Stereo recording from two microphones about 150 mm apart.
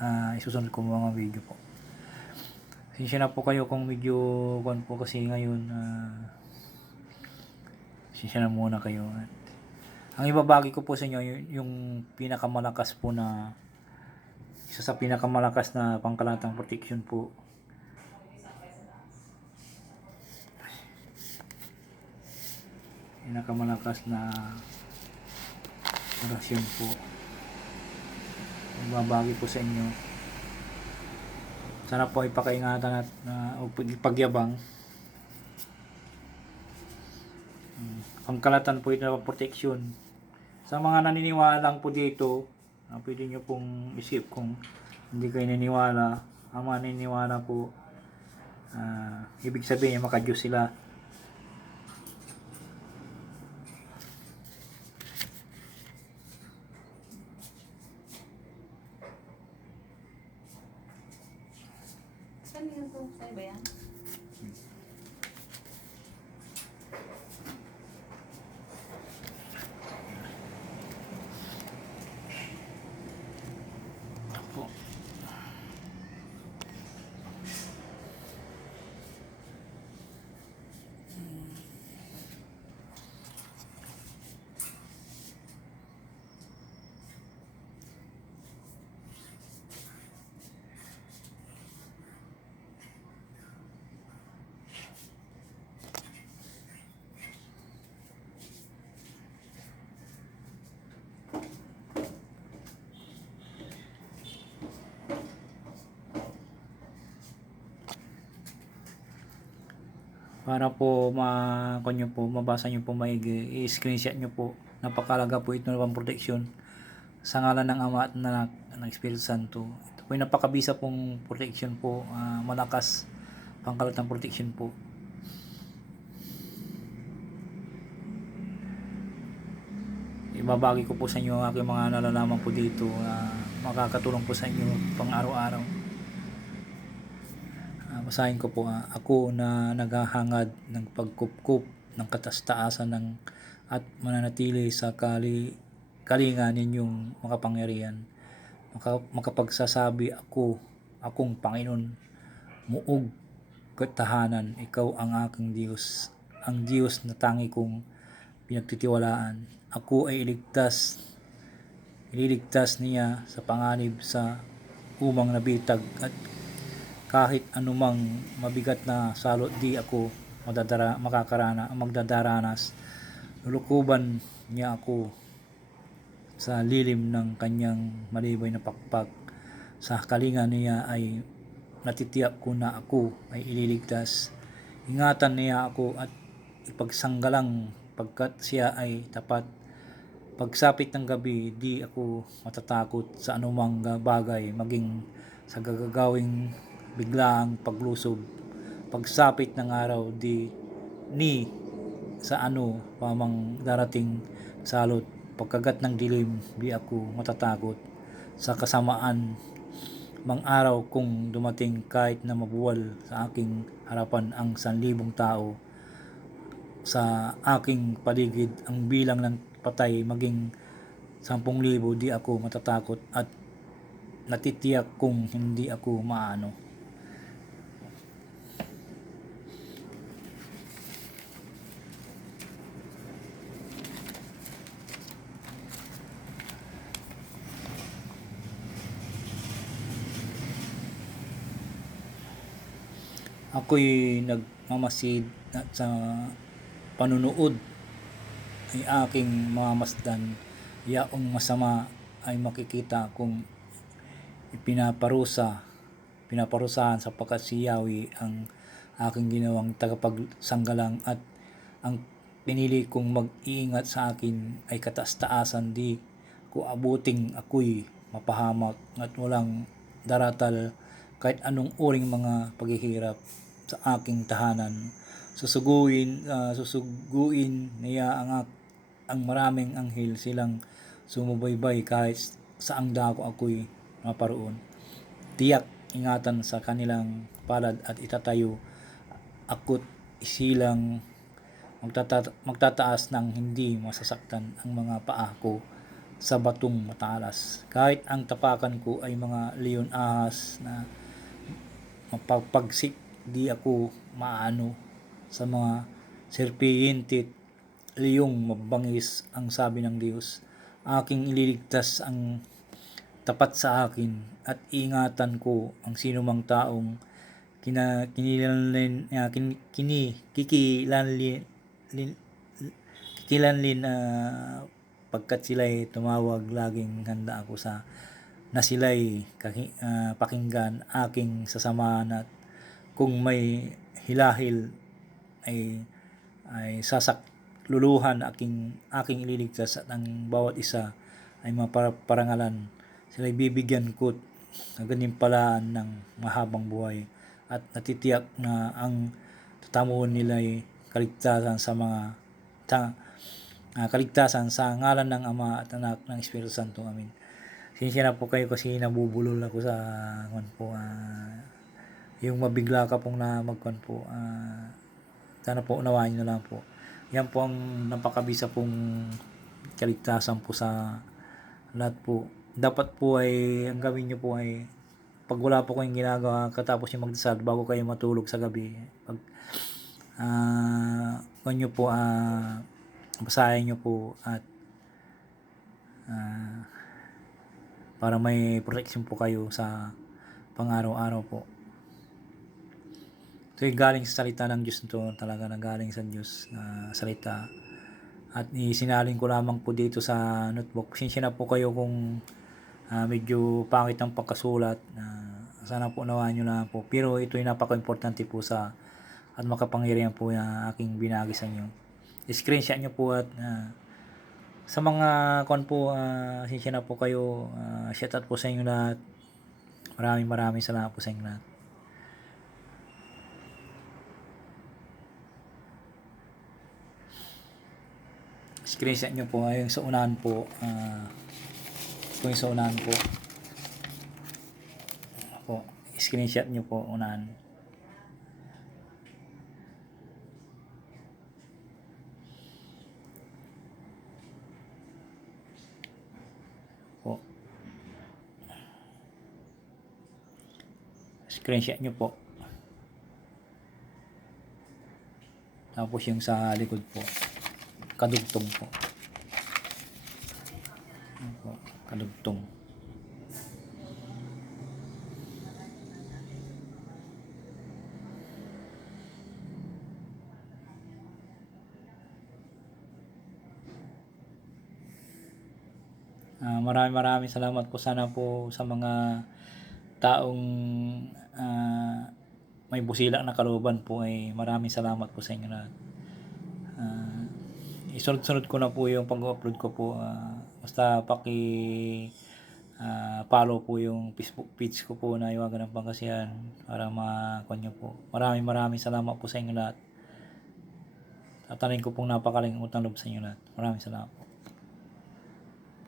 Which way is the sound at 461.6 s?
25° left (ahead or behind).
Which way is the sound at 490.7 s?
10° left (ahead or behind).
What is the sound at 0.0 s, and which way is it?
Speech, 20° left (ahead or behind).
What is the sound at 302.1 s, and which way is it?
Speech, 30° left (ahead or behind).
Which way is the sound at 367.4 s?
20° left (ahead or behind).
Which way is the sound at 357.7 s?
20° left (ahead or behind).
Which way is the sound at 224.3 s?
25° left (ahead or behind).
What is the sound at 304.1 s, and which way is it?
Speech, 25° left (ahead or behind).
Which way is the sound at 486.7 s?
15° left (ahead or behind).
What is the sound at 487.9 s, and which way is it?
Speech, 10° left (ahead or behind).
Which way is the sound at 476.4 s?
15° left (ahead or behind).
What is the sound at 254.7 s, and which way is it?
Speech, 30° left (ahead or behind).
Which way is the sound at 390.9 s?
20° left (ahead or behind).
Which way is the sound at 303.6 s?
5° left (ahead or behind).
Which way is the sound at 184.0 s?
25° left (ahead or behind).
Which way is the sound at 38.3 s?
10° left (ahead or behind).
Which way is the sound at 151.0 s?
30° left (ahead or behind).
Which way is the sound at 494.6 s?
10° left (ahead or behind).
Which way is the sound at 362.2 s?
25° left (ahead or behind).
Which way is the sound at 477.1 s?
10° left (ahead or behind).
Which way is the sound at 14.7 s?
20° left (ahead or behind).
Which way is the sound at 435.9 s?
25° left (ahead or behind).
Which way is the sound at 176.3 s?
25° left (ahead or behind).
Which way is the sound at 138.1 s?
25° left (ahead or behind).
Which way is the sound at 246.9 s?
30° left (ahead or behind).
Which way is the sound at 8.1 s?
15° left (ahead or behind).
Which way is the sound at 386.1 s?
15° left (ahead or behind).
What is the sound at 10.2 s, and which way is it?
Speech, 20° left (ahead or behind).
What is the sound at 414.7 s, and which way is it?
Speech, 20° left (ahead or behind).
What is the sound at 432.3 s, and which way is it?
Speech, 35° left (ahead or behind).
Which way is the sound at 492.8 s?
15° left (ahead or behind).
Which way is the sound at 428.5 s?
15° left (ahead or behind).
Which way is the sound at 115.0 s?
15° left (ahead or behind).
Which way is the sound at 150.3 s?
5° left (ahead or behind).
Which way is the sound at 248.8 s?
30° left (ahead or behind).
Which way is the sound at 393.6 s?
20° left (ahead or behind).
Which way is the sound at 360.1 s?
5° left (ahead or behind).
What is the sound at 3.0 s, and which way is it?
Speech, 20° left (ahead or behind).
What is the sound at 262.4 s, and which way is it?
Speech, 30° left (ahead or behind).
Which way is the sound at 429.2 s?
Centre (ahead or behind).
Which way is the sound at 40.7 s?
20° left (ahead or behind).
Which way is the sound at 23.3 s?
15° left (ahead or behind).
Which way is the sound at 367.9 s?
20° left (ahead or behind).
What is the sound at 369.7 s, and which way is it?
Speech, 20° left (ahead or behind).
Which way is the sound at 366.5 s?
Centre (ahead or behind).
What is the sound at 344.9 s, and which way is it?
Speech, 25° left (ahead or behind).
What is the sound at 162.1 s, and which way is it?
A man's voice, 25° left (ahead or behind).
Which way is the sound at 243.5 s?
25° left (ahead or behind).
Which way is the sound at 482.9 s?
10° left (ahead or behind).